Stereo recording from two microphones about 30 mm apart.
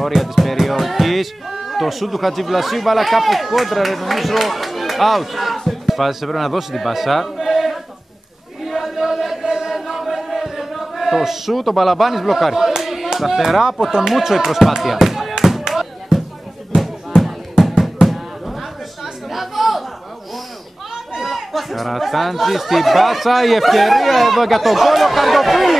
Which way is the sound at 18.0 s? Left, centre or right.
Centre.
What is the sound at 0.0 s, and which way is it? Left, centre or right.
Music, centre.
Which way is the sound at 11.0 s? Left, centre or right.
Centre.